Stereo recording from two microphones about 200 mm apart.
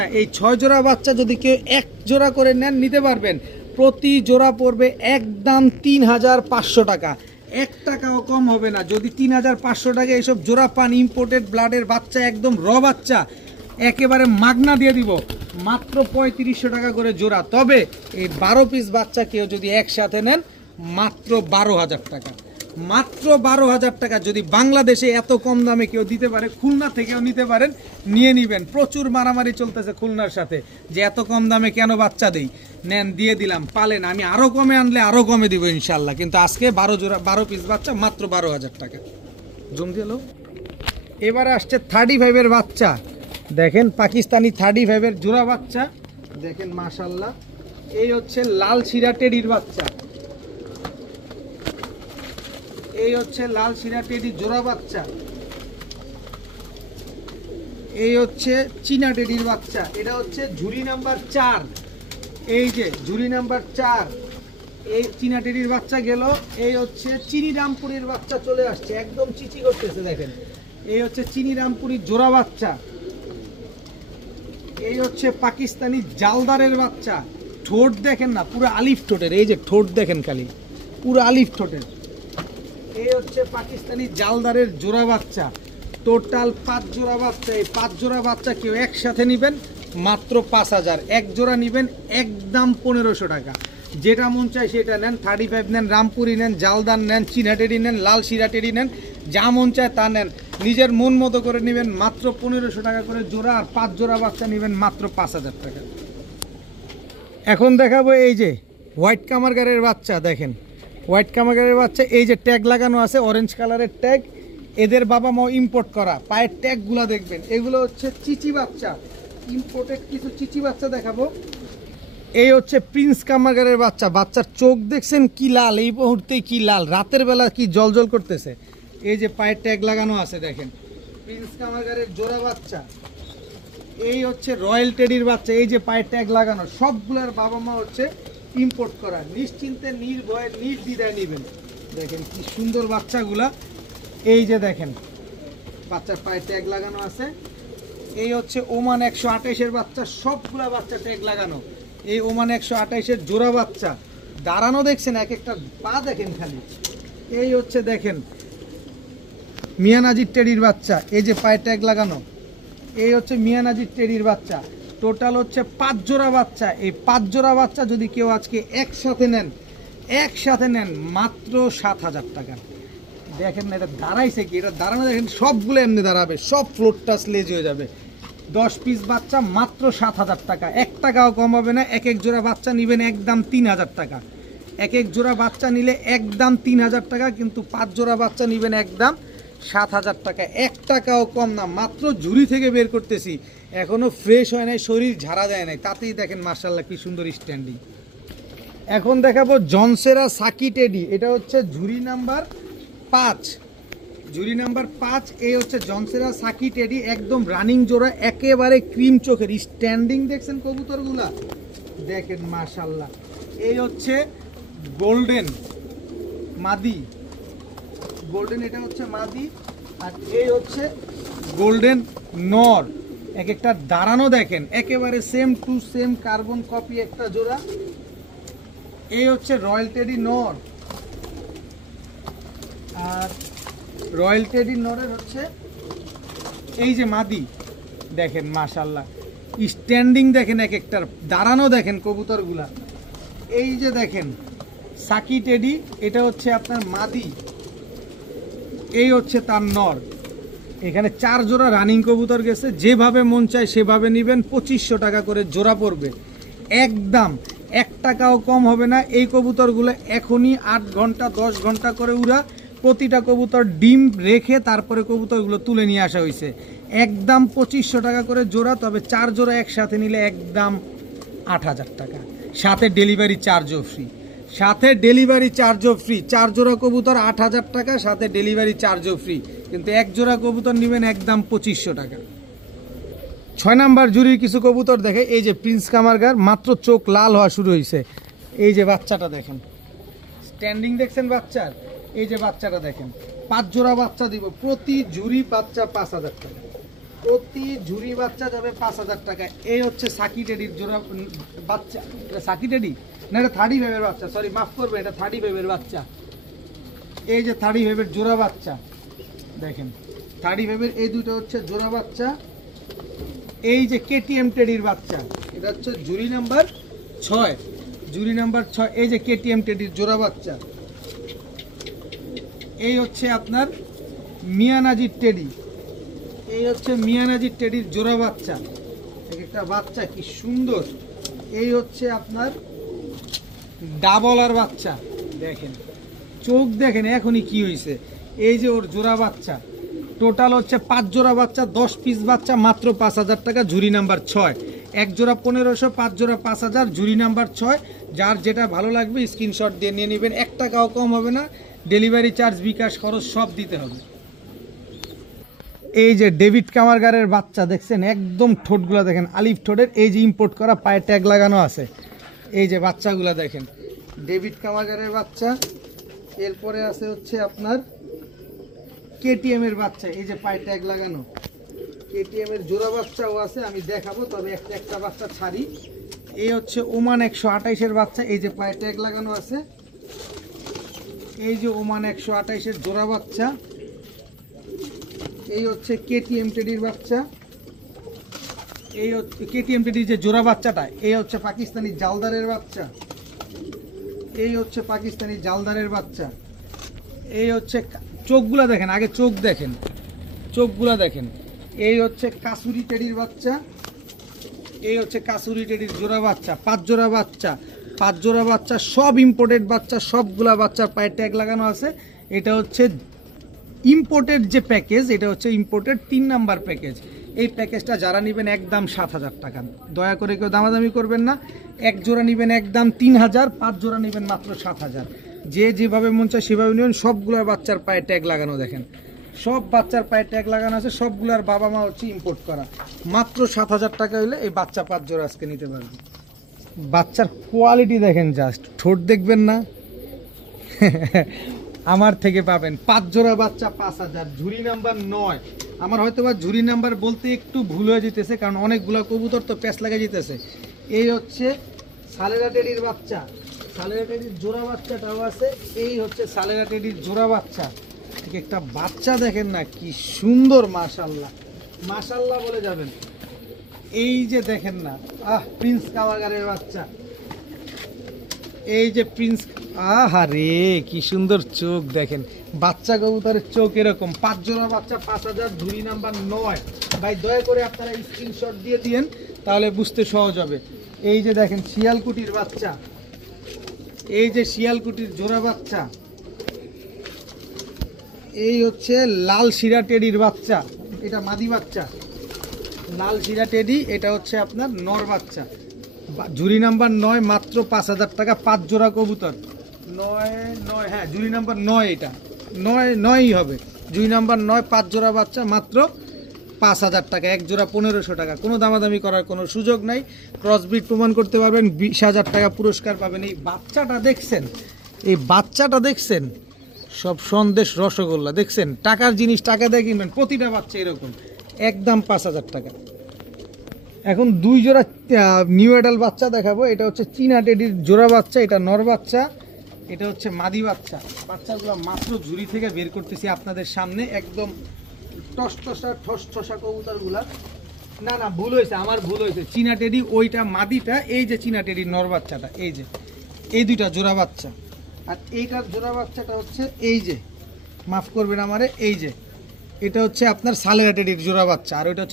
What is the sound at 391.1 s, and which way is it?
Speech, 65° right (ahead or behind).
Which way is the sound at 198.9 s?
70° right (ahead or behind).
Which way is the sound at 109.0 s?
50° right (ahead or behind).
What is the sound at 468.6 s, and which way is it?
Speech, 65° right (ahead or behind).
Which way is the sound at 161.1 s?
55° right (ahead or behind).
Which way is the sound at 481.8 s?
40° right (ahead or behind).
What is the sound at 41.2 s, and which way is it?
Speech, 70° right (ahead or behind).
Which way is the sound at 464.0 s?
65° right (ahead or behind).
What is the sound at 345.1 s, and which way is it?
A man's voice, 70° right (ahead or behind).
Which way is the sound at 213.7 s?
65° right (ahead or behind).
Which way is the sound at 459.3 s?
45° right (ahead or behind).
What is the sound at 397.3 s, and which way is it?
Speech, 65° right (ahead or behind).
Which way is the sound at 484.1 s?
60° right (ahead or behind).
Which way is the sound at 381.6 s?
60° right (ahead or behind).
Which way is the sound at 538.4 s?
45° right (ahead or behind).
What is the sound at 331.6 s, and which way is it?
Speech, 45° right (ahead or behind).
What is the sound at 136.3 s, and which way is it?
A man's voice, 40° right (ahead or behind).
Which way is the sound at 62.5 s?
65° right (ahead or behind).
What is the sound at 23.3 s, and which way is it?
A man's voice, 65° right (ahead or behind).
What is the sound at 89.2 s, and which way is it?
Speech, 70° right (ahead or behind).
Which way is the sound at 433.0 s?
50° right (ahead or behind).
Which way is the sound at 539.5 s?
60° right (ahead or behind).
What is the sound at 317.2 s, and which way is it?
A man's voice, 70° right (ahead or behind).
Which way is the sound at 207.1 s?
70° right (ahead or behind).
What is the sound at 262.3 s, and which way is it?
A man's voice, 70° right (ahead or behind).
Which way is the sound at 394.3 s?
55° right (ahead or behind).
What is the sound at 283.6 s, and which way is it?
Speech, 55° right (ahead or behind).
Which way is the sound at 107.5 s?
65° right (ahead or behind).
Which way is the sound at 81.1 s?
45° right (ahead or behind).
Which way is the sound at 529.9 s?
50° right (ahead or behind).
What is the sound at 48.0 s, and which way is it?
Speech, 55° right (ahead or behind).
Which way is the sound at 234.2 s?
65° right (ahead or behind).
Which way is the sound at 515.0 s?
45° right (ahead or behind).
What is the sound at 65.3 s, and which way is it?
Speech, 60° right (ahead or behind).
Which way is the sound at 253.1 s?
60° right (ahead or behind).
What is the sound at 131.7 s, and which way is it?
A man's voice, 50° right (ahead or behind).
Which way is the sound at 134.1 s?
65° right (ahead or behind).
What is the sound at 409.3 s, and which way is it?
Speech, 45° right (ahead or behind).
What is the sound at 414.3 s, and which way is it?
A man's voice, 65° right (ahead or behind).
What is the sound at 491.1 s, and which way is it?
Speech, 55° right (ahead or behind).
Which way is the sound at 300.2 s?
60° right (ahead or behind).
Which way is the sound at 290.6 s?
65° right (ahead or behind).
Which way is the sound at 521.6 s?
50° right (ahead or behind).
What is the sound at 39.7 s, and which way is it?
Speech, 15° right (ahead or behind).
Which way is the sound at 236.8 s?
65° right (ahead or behind).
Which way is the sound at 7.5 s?
90° right.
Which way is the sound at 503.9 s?
45° right (ahead or behind).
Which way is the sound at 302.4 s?
60° right (ahead or behind).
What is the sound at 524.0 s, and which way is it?
A man's voice, 45° right (ahead or behind).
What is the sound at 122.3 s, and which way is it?
A man's voice, 65° right (ahead or behind).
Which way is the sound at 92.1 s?
75° right (ahead or behind).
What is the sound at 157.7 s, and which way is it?
Speech, 65° right (ahead or behind).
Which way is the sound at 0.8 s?
40° right (ahead or behind).